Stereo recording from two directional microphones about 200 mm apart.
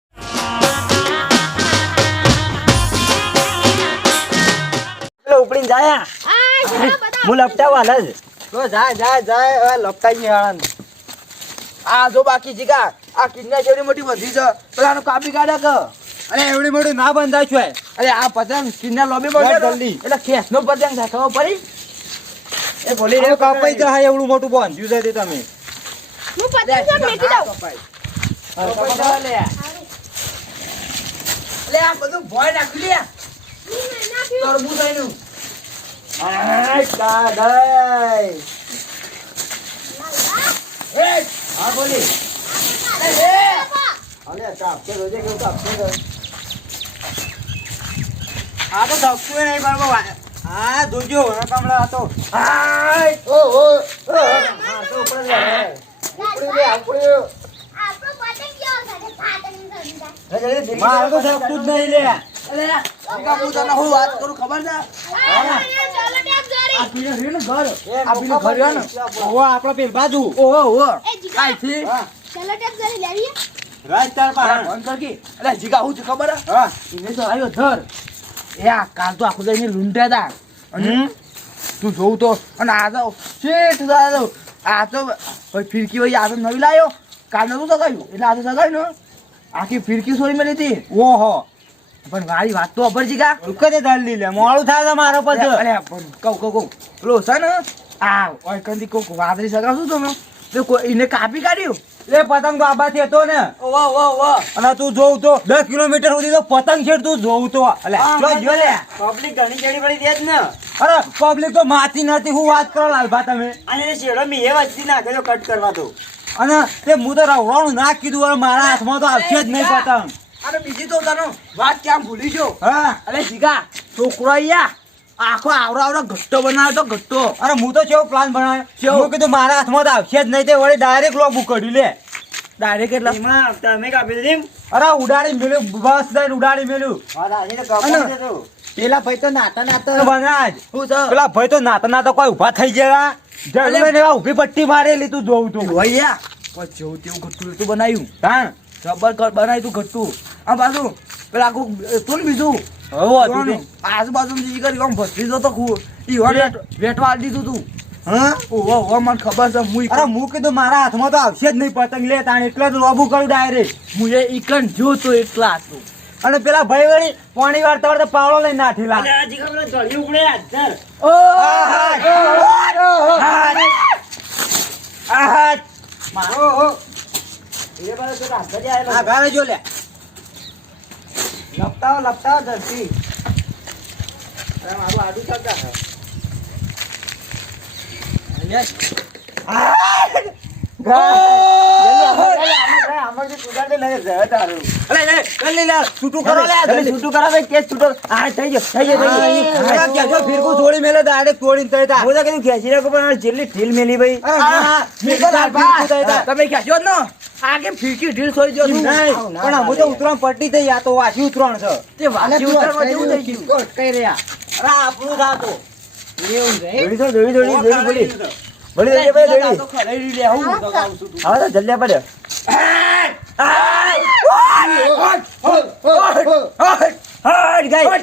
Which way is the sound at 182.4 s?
15° left (ahead or behind).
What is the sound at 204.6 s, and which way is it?
A man's voice, 15° right (ahead or behind).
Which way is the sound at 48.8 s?
Centre (ahead or behind).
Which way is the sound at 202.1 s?
15° left (ahead or behind).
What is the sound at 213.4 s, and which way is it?
Speech, 40° right (ahead or behind).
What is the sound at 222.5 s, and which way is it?
Dog, 40° right (ahead or behind).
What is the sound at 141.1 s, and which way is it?
A man's voice, 5° right (ahead or behind).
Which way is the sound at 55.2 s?
10° right (ahead or behind).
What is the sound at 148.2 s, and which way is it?
Speech, centre (ahead or behind).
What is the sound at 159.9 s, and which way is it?
Speech, 15° right (ahead or behind).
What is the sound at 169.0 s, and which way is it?
A man's voice, 45° left (ahead or behind).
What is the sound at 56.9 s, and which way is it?
Speech, 25° right (ahead or behind).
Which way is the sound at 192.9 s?
Centre (ahead or behind).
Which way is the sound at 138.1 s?
20° left (ahead or behind).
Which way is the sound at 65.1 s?
30° right (ahead or behind).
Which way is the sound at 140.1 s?
5° right (ahead or behind).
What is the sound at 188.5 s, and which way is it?
Speech, 50° right (ahead or behind).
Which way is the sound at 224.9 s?
20° right (ahead or behind).